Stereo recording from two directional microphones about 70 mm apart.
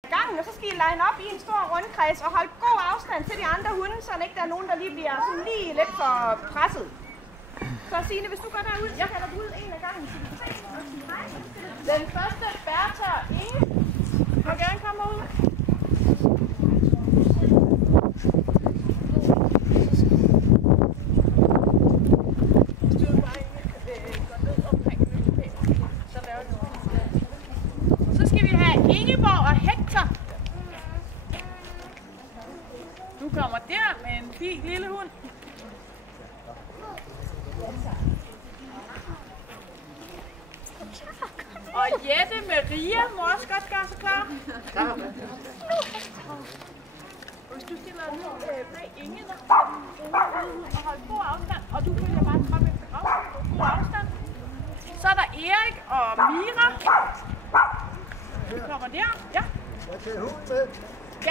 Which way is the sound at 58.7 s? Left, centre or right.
Right.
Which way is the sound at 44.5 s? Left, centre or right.
Right.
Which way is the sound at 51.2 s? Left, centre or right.
Right.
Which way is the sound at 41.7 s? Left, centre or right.
Centre.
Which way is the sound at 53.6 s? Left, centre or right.
Left.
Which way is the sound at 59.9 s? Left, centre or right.
Left.